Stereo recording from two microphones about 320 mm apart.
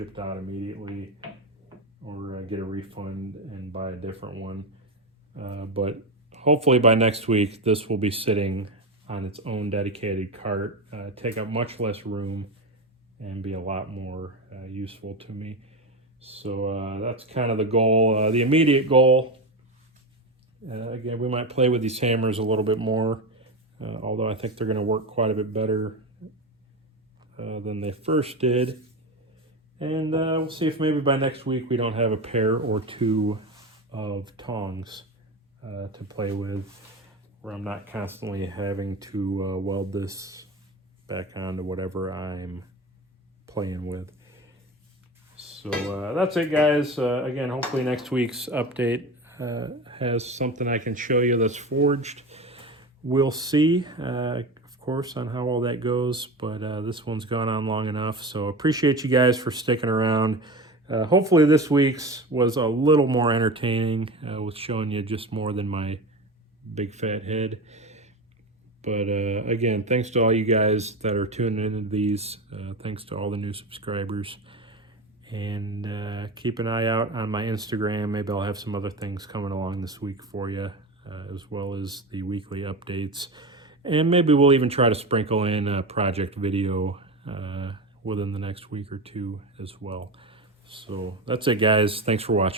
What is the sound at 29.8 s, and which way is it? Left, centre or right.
Speech, centre.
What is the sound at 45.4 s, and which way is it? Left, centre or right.
Cutlery, centre.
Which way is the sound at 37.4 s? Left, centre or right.
Centre.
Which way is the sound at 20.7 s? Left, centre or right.
Centre.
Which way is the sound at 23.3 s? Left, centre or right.
Centre.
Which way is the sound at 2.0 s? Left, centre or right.
Centre.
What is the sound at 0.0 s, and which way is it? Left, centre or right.
Speech, centre.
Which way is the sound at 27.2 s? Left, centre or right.
Centre.